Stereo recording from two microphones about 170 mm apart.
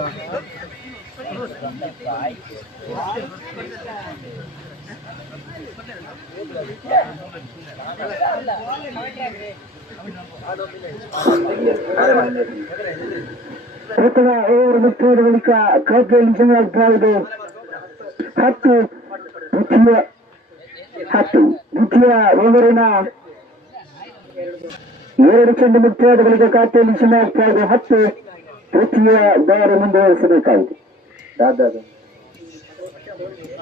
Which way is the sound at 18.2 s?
55° right (ahead or behind).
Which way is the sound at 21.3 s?
50° right (ahead or behind).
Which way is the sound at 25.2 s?
50° right (ahead or behind).